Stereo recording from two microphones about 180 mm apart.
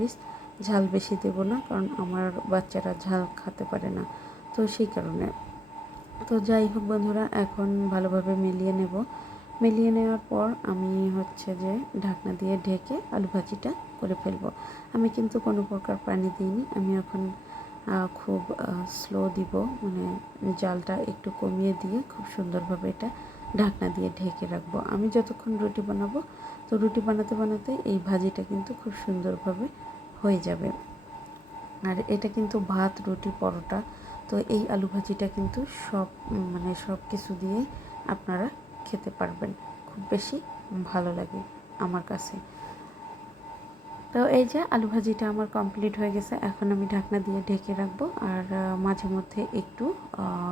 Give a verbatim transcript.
ঝাল বেশি দেব না, কারণ আমার বাচ্চারা ঝাল খেতে পারে না, তো সেই কারণে। তো যাই হোক বন্ধুরা, এখন ভালোভাবে মিলিয়ে নেব। মিলিয়ে নেওয়ার পর আমি হচ্ছে যে ঢাকনা দিয়ে ঢেকে আলু ভাজিটা করে ফেলব। আমি কিন্তু কোনো প্রকার পানি দিইনি, আমি এখন খুব স্লো দিব, মানে জালটা একটু কমিয়ে দিয়ে খুব সুন্দরভাবে এটা ঢাকনা দিয়ে ঢেকে রাখবো। আমি যতক্ষণ রুটি বানাবো, তো রুটি বানাতে বানাতে এই ভাজিটা কিন্তু খুব সুন্দরভাবে হয়ে যাবে। আর এটা কিন্তু ভাত, রুটি, পরোটা, তো এই আলু ভাজিটা কিন্তু সব মানে সব কিছু দিয়ে আপনারা খেতে পারবেন, খুব বেশি ভালো লাগে আমার কাছে। তো এই যে আলু ভাজিটা আমার কমপ্লিট হয়ে গেছে, এখন আমি ঢাকনা দিয়ে ঢেকে রাখবো। আর মাঝে মধ্যে একটু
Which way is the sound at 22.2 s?
15° right (ahead or behind).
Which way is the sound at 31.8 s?
15° right (ahead or behind).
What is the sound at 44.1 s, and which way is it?
A woman's voice, 15° right (ahead or behind).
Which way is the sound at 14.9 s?
15° right (ahead or behind).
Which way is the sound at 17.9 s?
15° right (ahead or behind).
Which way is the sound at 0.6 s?
15° right (ahead or behind).